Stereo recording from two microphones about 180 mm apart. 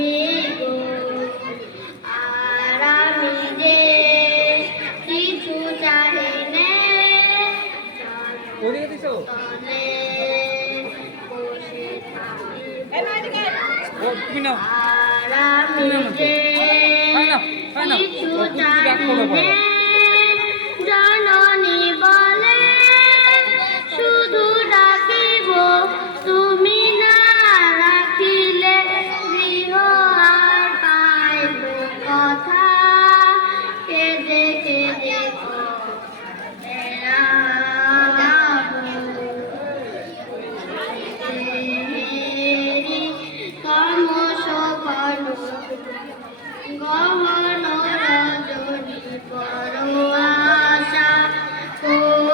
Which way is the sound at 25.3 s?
25° left (ahead or behind).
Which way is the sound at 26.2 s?
30° left (ahead or behind).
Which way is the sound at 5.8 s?
20° left (ahead or behind).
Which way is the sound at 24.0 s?
30° left (ahead or behind).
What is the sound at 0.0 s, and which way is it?
Music, 20° left (ahead or behind).